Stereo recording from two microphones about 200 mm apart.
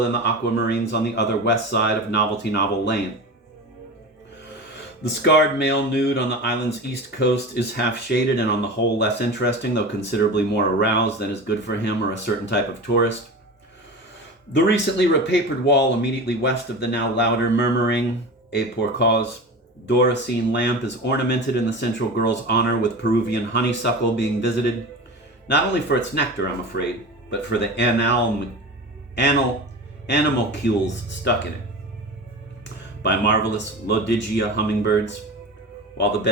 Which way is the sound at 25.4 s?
60° left (ahead or behind).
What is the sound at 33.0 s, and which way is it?
Speech, 60° left (ahead or behind).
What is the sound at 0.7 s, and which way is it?
Speech, 60° left (ahead or behind).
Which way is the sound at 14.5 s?
60° left (ahead or behind).